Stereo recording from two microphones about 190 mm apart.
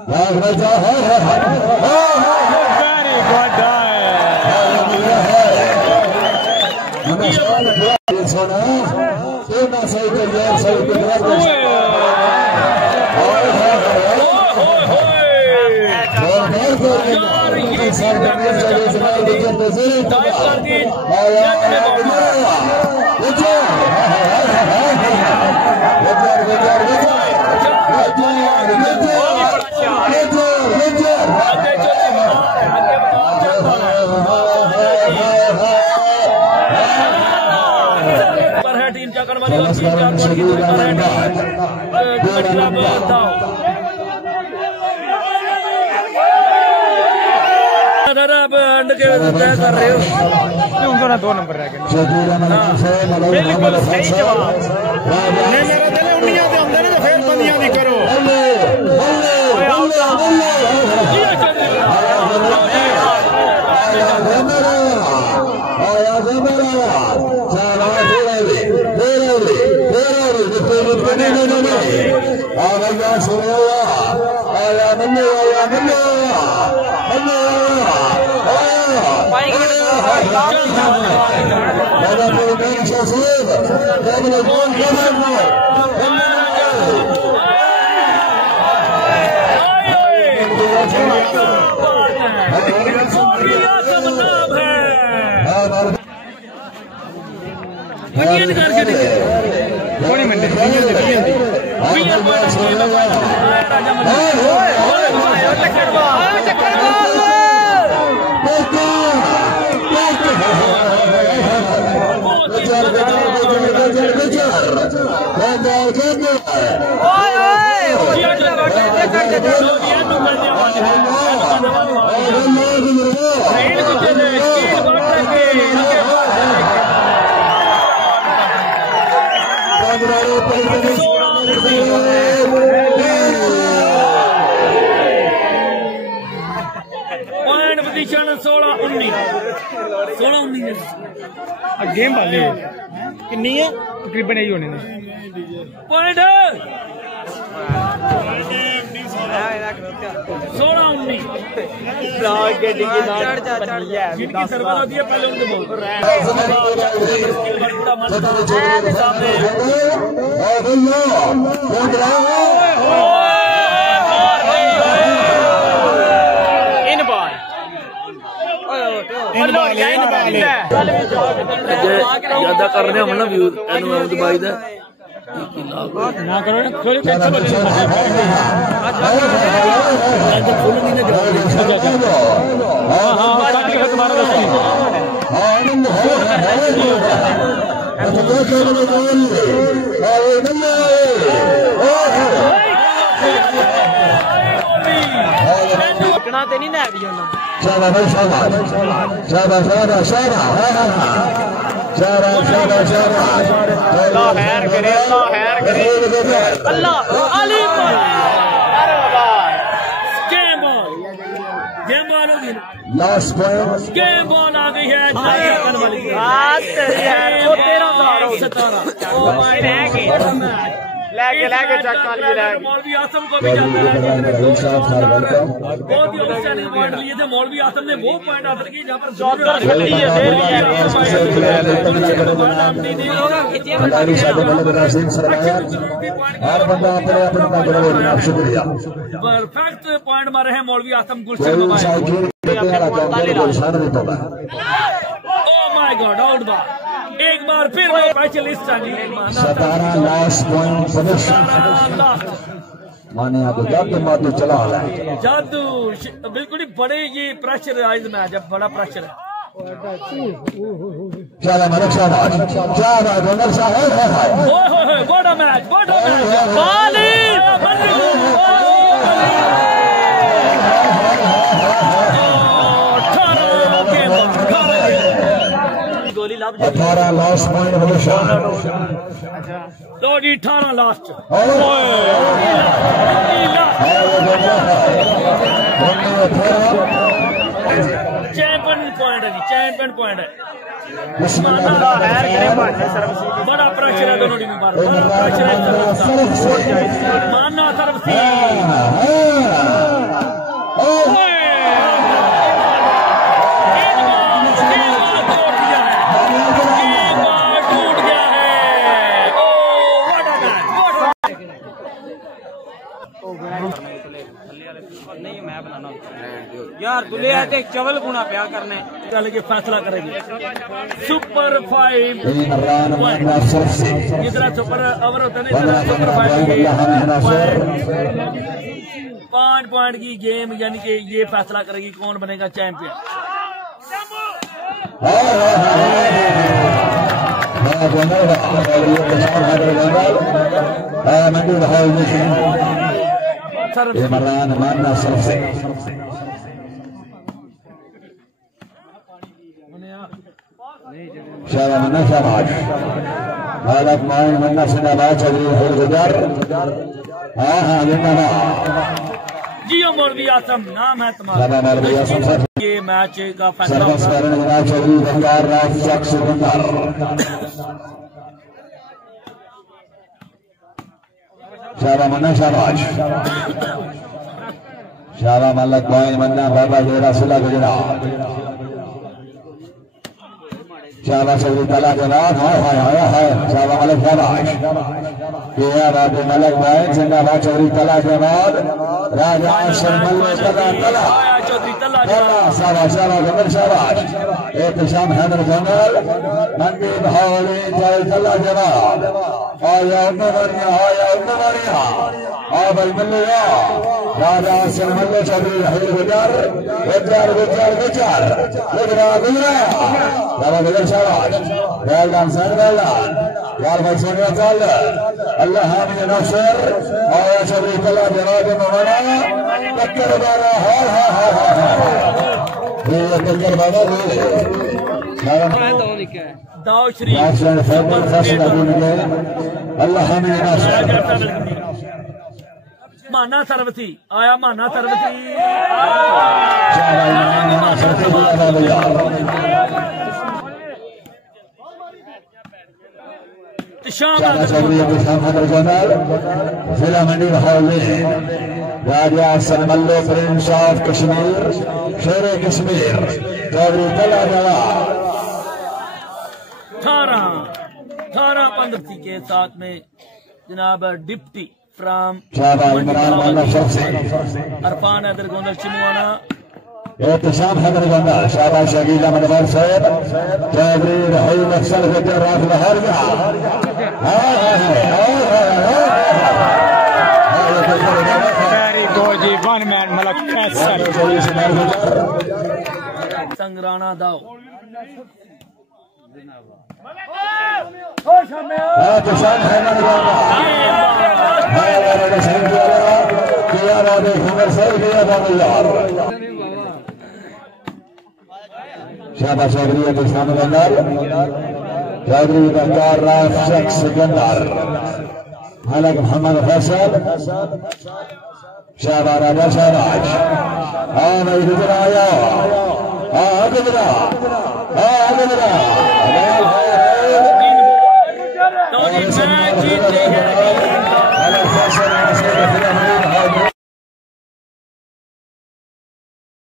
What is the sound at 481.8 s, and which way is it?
A man's voice, 20° left (ahead or behind).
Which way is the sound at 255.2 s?
90° right.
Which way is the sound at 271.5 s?
20° left (ahead or behind).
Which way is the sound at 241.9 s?
20° left (ahead or behind).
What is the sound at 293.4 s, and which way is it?
A man's voice, 90° right.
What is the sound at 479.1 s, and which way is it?
A man's voice, 25° left (ahead or behind).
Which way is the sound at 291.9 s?
15° right (ahead or behind).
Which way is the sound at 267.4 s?
85° right.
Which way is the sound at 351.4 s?
20° left (ahead or behind).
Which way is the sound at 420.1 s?
20° left (ahead or behind).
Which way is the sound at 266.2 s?
20° left (ahead or behind).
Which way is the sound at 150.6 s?
90° right.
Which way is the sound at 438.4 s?
20° left (ahead or behind).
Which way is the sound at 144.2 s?
55° left (ahead or behind).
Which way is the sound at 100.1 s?
55° left (ahead or behind).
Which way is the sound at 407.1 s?
20° left (ahead or behind).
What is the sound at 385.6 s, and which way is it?
A man's voice, 20° left (ahead or behind).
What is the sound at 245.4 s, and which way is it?
Chatter, 85° right.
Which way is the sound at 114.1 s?
20° left (ahead or behind).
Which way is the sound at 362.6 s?
90° right.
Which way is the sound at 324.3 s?
90° right.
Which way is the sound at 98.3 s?
80° right.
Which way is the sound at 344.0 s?
20° left (ahead or behind).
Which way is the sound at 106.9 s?
5° right (ahead or behind).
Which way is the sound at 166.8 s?
5° right (ahead or behind).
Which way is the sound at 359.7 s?
90° right.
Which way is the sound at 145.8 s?
85° right.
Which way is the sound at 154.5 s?
80° right.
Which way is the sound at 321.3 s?
85° right.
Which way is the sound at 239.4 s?
85° right.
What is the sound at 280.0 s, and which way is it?
A man's voice, 75° right (ahead or behind).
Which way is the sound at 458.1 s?
85° right.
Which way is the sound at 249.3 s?
20° left (ahead or behind).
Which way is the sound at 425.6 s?
50° left (ahead or behind).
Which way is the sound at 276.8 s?
20° left (ahead or behind).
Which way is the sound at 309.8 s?
90° right.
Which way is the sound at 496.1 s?
50° left (ahead or behind).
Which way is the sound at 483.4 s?
90° right.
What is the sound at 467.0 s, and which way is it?
A man's voice, 20° left (ahead or behind).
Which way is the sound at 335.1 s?
20° left (ahead or behind).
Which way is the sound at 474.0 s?
20° left (ahead or behind).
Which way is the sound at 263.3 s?
20° left (ahead or behind).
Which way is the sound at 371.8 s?
20° left (ahead or behind).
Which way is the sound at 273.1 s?
90° right.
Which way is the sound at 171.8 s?
20° right (ahead or behind).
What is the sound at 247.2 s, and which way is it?
A man's voice, 90° right.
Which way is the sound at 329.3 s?
90° right.